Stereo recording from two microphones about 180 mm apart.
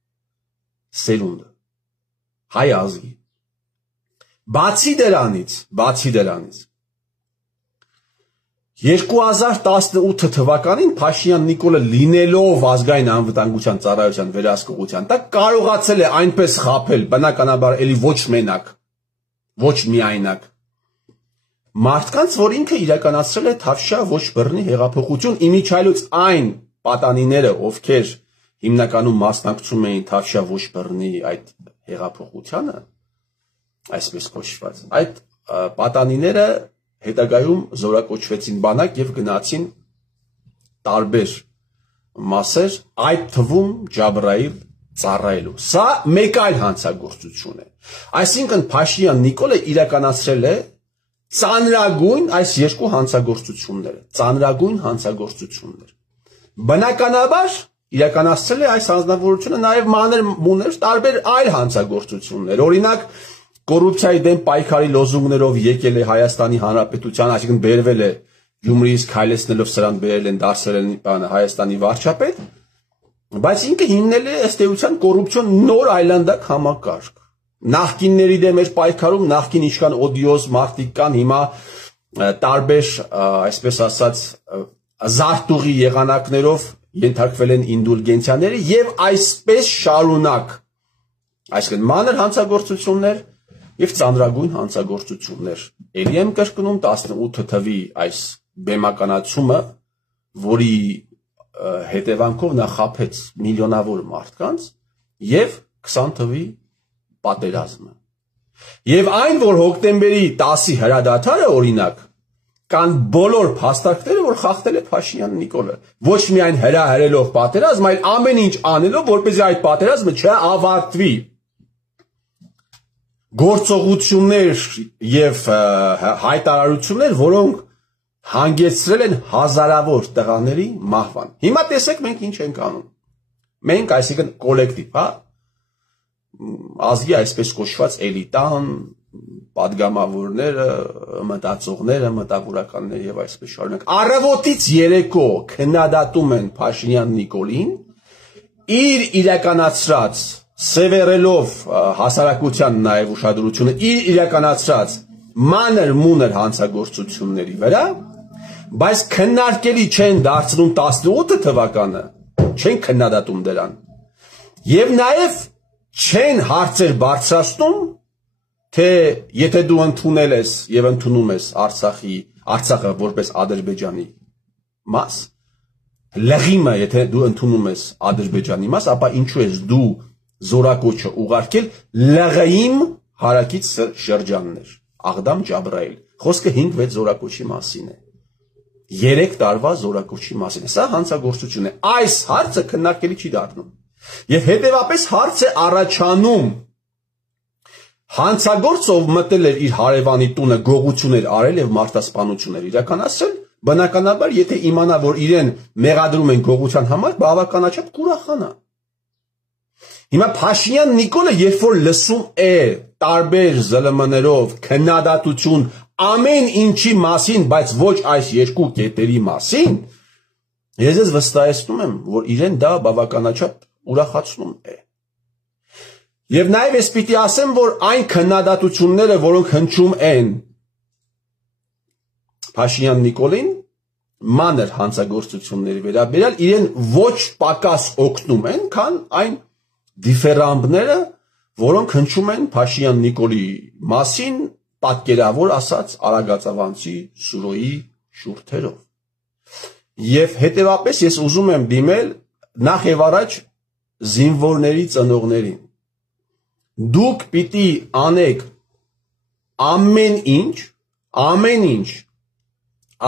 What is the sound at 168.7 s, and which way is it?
Speech, centre (ahead or behind).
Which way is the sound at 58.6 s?
15° right (ahead or behind).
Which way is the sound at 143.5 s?
5° right (ahead or behind).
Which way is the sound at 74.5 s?
5° right (ahead or behind).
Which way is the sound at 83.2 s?
15° right (ahead or behind).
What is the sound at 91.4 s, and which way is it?
Speech, centre (ahead or behind).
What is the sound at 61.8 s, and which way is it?
Speech, centre (ahead or behind).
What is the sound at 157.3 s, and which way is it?
Speech, centre (ahead or behind).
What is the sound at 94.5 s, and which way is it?
Speech, 5° right (ahead or behind).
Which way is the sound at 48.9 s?
Centre (ahead or behind).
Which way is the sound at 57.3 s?
Centre (ahead or behind).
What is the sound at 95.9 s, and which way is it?
Speech, centre (ahead or behind).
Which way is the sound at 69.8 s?
Centre (ahead or behind).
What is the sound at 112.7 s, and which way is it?
Speech, centre (ahead or behind).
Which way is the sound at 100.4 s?
Centre (ahead or behind).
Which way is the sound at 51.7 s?
15° right (ahead or behind).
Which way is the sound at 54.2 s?
Centre (ahead or behind).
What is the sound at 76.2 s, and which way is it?
Speech, 5° right (ahead or behind).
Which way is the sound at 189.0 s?
Centre (ahead or behind).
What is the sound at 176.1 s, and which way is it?
Speech, centre (ahead or behind).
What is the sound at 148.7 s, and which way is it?
Speech, 10° right (ahead or behind).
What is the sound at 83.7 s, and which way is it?
Speech, centre (ahead or behind).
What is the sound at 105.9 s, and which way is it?
Speech, centre (ahead or behind).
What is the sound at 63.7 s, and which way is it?
A man's voice, centre (ahead or behind).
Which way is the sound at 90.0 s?
Centre (ahead or behind).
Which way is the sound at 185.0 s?
Centre (ahead or behind).